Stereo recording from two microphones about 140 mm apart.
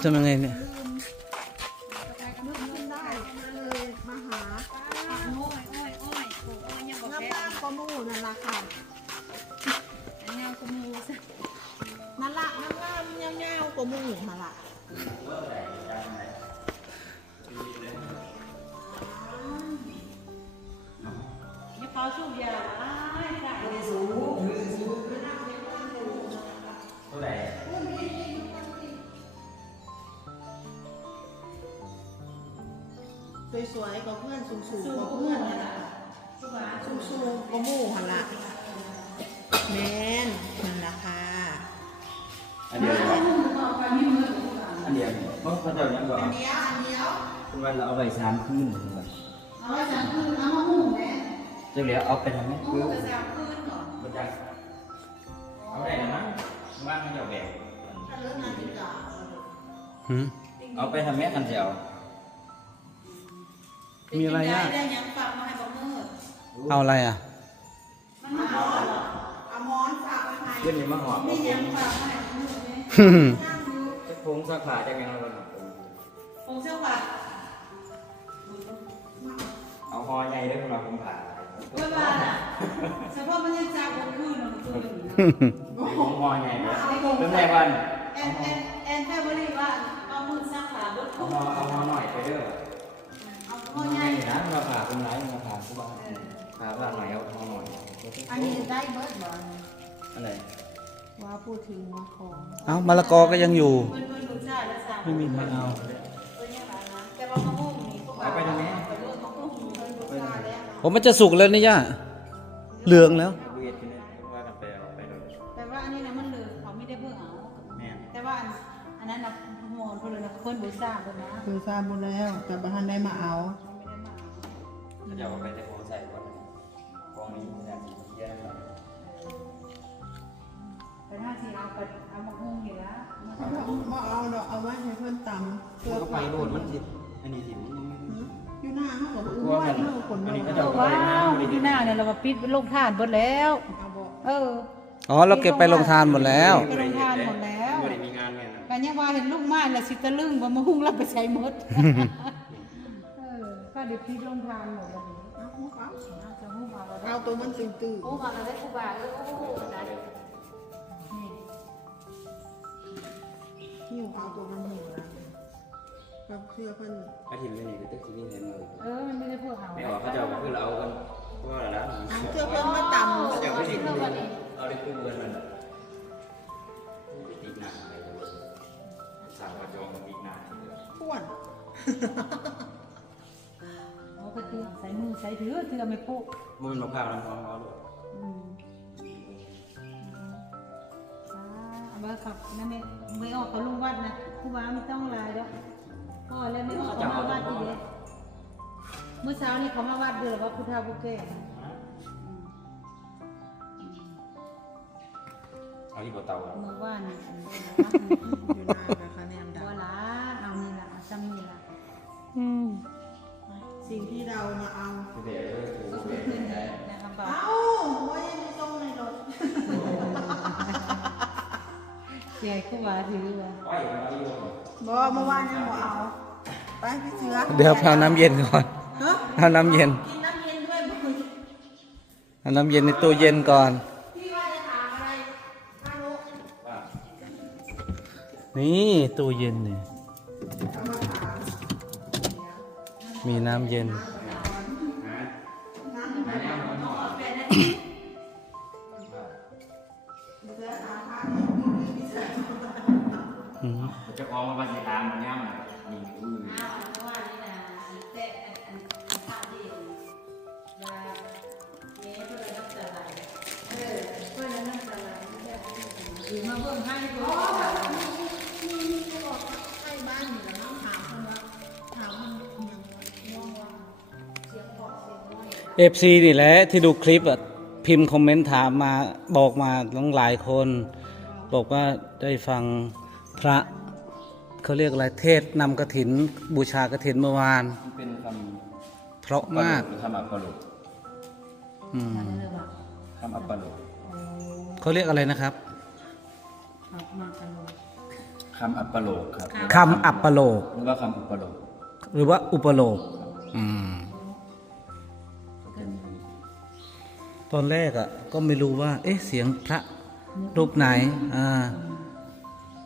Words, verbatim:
ทำยังไงเนี่ยมาหาโอ้ยโอ้ยโอ้ยโอ้ยยังบอกแค่กมูนั่นละค่ะเงากมูนั่นละน้ำงามเงาเงากมูมาละนี่เขาชูยาไม่ใช่สูงสูงเท่าไหร่สวยๆกับเพื่อนสูงๆกับเพื่อนนี่แหละสูงๆกับหมู่หันละแมนนั่นแหละค่ะอันเดียวอันเดียวเพราะพระเจ้ายังบอกอันเดียวอันเดียวคุณวันเราเอาไปสามคืนเอาไปสามคืนเอามาหมู่แม่จะเหลือเอาไปทำไหมหมู่ไปสามคืนก่อนบันไดเอาได้หรือมั้งบ้านไม่เอาแบบเอาไปทำแม่กันเดียวมีอะไรอ่ะเอาอะไรอ่ะมันมาหอมเอาหมอนฝากไปให้เพื่อนยังมาหอมนี่ยังฝากให้จะพงสักขาจะยังไงบ้างพงสักขาเอาหอใหญ่ด้วยสำหรับผมผ่าเวลาเฉพาะมันยังจับกันคืนหนึ่งคืนผมหอใหญ่เลยเริ่มแรกวันแอนแอนแอนแฟมิลี่ว่าเอามือสักขาบดเอาหอเอาหอหน่อยไปเด้อเอาง่ายนะมาผ่าเป็นไรมาผ่าผู้บ้านผ่าบ้านไหนเอาทองหน่อยอันนี้ได้เบิร์ดบอลอะไรว่าพูดถึงมะกอกเอ้ามะละกอก็ยังอยู่ไม่มีมาเอาเอาไปตรงนี้ผมมันจะสุกแล้วนี่ย่าเหลืองแล้วแต่ว่าอันนี้นะมันเหลืองเขาไม่ได้เพิ่งเอาแต่ว่าอันนั้นนะโมนเพื่อนนะเพื่อนบุษราเพื่อนนะบุษราบุญแล้วแต่บ้านได้มาเอาถ้าจะเอาไปแต่ของใส่ก่อนของนี้แซ่บเยอะเลยแต่ถ้าที่เอาไปเอามาหุ้มอยู่แล้วมาเอาดอกเอาไว้ให้เพื่อนตำเพื่อไปโดนมันสิอันนี้สิอยู่หน้าเขาบอกว่าเขาขนอันนี้ก็จะว้าวอยู่หน้าเนี่ยเรามาปิดลงทานหมดแล้วเอออ๋อเราเก็บไปลงทานหมดแล้วไปลงทานหมดแล้วการเนี่ยว่าเห็นลูกไม้ละสิตะลึงว่ามาหุ้งเราไปใช้หมดเออก็เดี๋ยวพี่ลงทานหมดเลยเอาหุ้งเอาจะหุ้งเอาเอาตัวมันตื่นตื่นหุ้งเอาได้ทุกบาทเลยโอ้โหได้นี่หิวเอาตัวมันหิวนะ ความเชื่อเพิ่นอาทิตย์ละนี่ก็ตึกที่นี่เห็นเลยเออมันไม่ได้พวกเขาไม่ออกเขาจะคือเรากันเพราะว่าอะไรนะเชื่อเพิ่นมาต่ำเขาจะไม่ได้คือเอาได้คือเงินมันติดหนักอะไรเลยสาวกระจองติดหนักอ้วนเขาก็ตีใส่มือใส่ถือถือไม่ปุ๊บมือมะพร้าวน้ำหอมเขาเลยเบอร์ขับนั่นไม่ไม่ออกเขาลุงวัดนะครูบาไม่ต้องลายแล้วพ่อแล้วไม่ออกเขามาวัดทีเดียวเมื่อเช้านี้เขามาวัดเดือดว่าพุทธาบุเก้เอาที่บ่เตาเมื่อวานอยู่นานนะคะเนี่ยดาวละเอานี่ละจำนี่ละอืมสิ่งที่เรามาเอาเดี๋ยวเอาไว้ในตรงในรถใหญ่ก็ว่าถือว่าบ่เมื่อวานยังบ่เอาไปพี่เสือเดี๋ยวเอาน้ำเย็นก่อนเอาน้ำเย็นกินน้ำเย็นด้วยเอาน้ำเย็นในตู้เย็นก่อนนี่ตู้เย็นนี่มีน้ำเย็นจะออกมาบันทึกตามมันยังมีอื่นเอาอันว่านี่นะเตะอันอันภาพที่ว่าเนี้ยเพื่อนน้ำตาไหลเออเพื่อนน้ำตาไหลหรือมาเบิ่งให้ก็นี่นี่ก็บอกใกล้บ้านนี่แหละน้องถามคนว่าถามมันยังง่วงว่าเสียงพอเสียงน้อยเอฟซีนี่แหละที่ดูคลิปอ่ะพิมพ์คอมเมนต์ถามมาบอกมาต้องหลายคนบอกว่าได้ฟังพระเขาเรียกอะไรเทศนำกฐินบูชากฐินเมื่อวานเป็นคำเพราะมากคำอัปปลุกคำอัปปลุกเขาเรียกอะไรนะครับคำอัปปโลกครับคำอัปปโลกหรือว่าคำอุปโลกหรือว่าอุปโลกตอนแรกอ่ะก็ไม่รู้ว่าเอ๊ะเสียงพระรูปไหนอ่า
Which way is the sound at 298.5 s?
10° left (ahead or behind).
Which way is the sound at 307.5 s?
15° left (ahead or behind).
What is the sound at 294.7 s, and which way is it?
A man's voice, centre (ahead or behind).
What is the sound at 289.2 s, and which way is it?
Speech, centre (ahead or behind).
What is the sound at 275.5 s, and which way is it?
A man's voice, 40° left (ahead or behind).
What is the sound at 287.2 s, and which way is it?
A man's voice, 10° left (ahead or behind).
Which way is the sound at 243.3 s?
20° left (ahead or behind).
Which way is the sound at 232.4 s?
20° left (ahead or behind).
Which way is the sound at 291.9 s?
Centre (ahead or behind).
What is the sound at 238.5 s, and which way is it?
A man's voice, 5° left (ahead or behind).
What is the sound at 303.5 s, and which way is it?
Music, 10° left (ahead or behind).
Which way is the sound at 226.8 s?
20° right (ahead or behind).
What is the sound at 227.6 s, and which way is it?
A man's voice, 20° left (ahead or behind).